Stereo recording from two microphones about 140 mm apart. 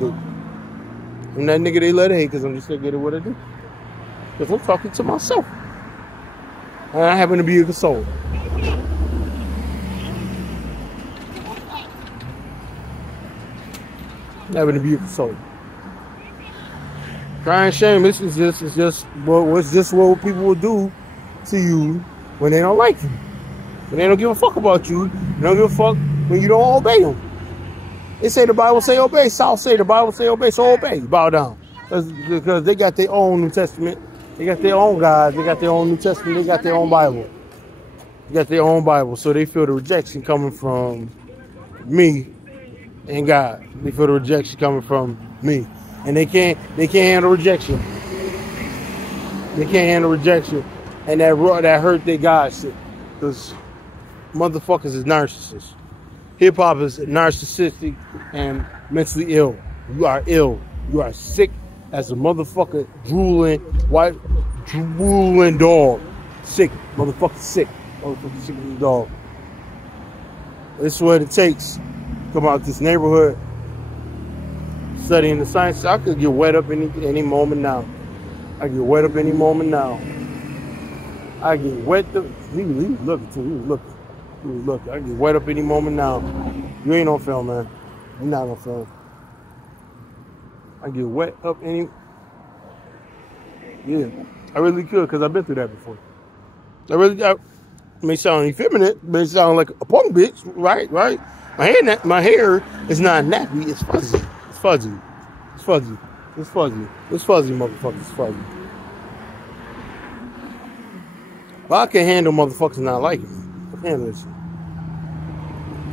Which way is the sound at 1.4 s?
15° right (ahead or behind).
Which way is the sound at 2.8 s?
10° right (ahead or behind).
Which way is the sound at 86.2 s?
40° right (ahead or behind).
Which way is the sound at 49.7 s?
10° right (ahead or behind).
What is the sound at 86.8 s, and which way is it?
Speech, 20° right (ahead or behind).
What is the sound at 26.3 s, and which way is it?
Speech, 25° right (ahead or behind).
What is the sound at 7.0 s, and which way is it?
A man's voice, 10° right (ahead or behind).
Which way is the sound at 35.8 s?
30° right (ahead or behind).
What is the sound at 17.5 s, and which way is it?
A man's voice, 5° right (ahead or behind).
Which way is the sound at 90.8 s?
15° right (ahead or behind).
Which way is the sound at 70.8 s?
15° right (ahead or behind).